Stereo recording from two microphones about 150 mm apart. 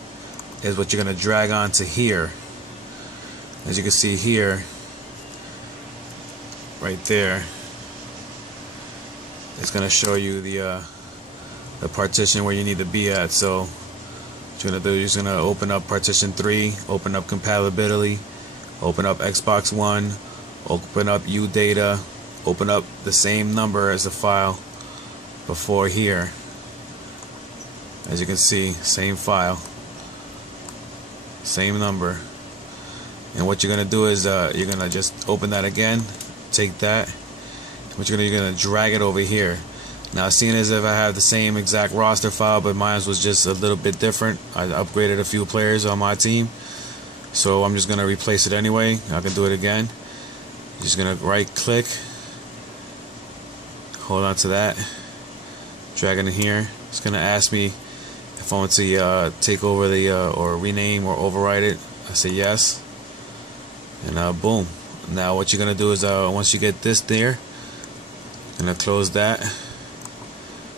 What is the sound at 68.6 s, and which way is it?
Speech, 30° right (ahead or behind).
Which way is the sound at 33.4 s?
25° right (ahead or behind).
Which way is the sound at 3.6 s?
20° right (ahead or behind).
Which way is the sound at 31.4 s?
25° right (ahead or behind).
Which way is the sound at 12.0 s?
20° right (ahead or behind).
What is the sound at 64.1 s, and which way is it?
Speech, 30° right (ahead or behind).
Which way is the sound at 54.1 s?
30° right (ahead or behind).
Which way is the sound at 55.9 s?
30° right (ahead or behind).